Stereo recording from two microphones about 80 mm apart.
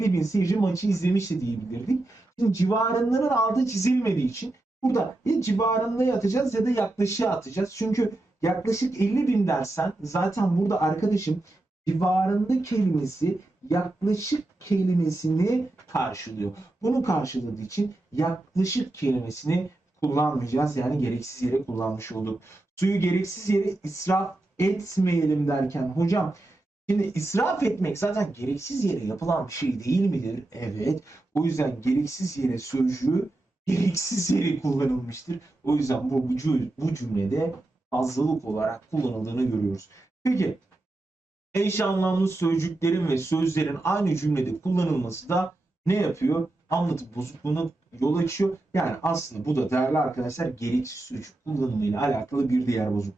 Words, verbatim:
bin seyirci maçı izlemiş de diyebilirdik. Şimdi civarınların altı çizilmediği için burada ya civarında yatacağız ya da yaklaşığa atacağız. Çünkü yaklaşık elli bin dersen zaten burada arkadaşım civarında kelimesi yaklaşık kelimesini karşılıyor. Bunu karşıladığı için yaklaşık kelimesini kullanmayacağız. Yani gereksiz yere kullanmış olduk. Suyu gereksiz yere israf etmeyelim derken hocam şimdi israf etmek zaten gereksiz yere yapılan bir şey değil midir? Evet. O yüzden gereksiz yere sözcüğü gereksiz yere kullanılmıştır. O yüzden bu, bu cümlede fazlalık olarak kullanıldığını görüyoruz. Peki eş anlamlı sözcüklerin ve sözlerin aynı cümlede kullanılması da ne yapıyor? Anlatım bozukluğuna yol açıyor. Yani aslında bu da değerli arkadaşlar gereksiz sözcük kullanımıyla alakalı bir diğer bozukluk.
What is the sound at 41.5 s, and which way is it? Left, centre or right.
Speech, left.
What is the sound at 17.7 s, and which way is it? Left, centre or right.
Speech, left.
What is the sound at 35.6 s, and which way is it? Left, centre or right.
Speech, left.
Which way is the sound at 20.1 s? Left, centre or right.
Left.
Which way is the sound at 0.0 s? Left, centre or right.
Left.